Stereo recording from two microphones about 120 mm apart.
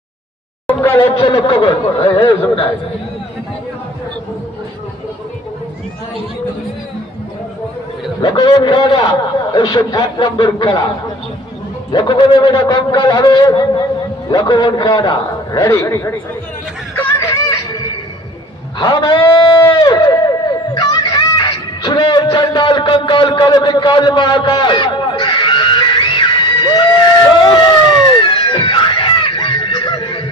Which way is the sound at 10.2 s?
45° left (ahead or behind).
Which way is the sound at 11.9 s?
40° left (ahead or behind).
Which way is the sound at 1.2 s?
50° left (ahead or behind).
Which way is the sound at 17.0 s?
25° left (ahead or behind).